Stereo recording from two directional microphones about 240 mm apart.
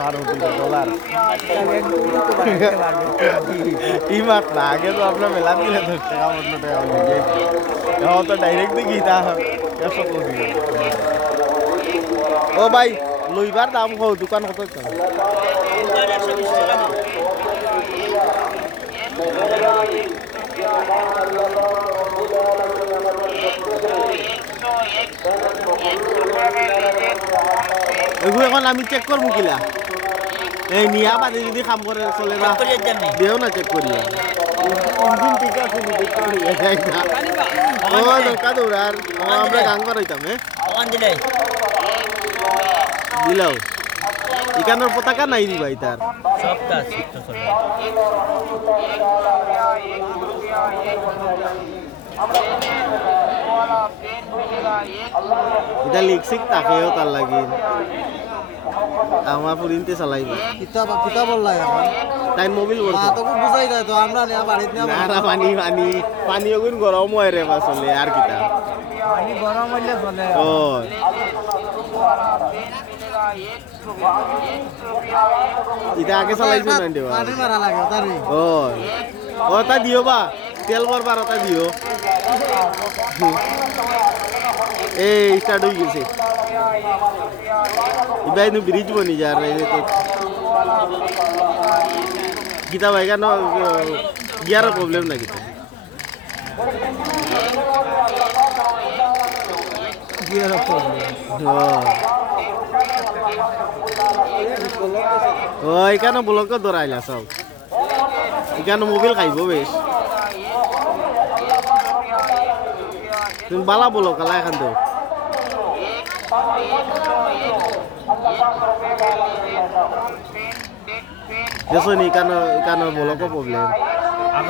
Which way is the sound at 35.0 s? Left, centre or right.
Centre.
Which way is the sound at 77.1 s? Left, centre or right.
Left.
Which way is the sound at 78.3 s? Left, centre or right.
Centre.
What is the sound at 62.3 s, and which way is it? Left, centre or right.
Speech, centre.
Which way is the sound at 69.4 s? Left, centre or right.
Centre.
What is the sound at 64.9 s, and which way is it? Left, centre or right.
Speech, centre.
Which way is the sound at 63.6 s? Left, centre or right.
Left.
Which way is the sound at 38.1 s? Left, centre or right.
Centre.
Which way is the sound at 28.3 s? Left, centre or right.
Centre.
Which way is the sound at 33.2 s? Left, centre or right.
Centre.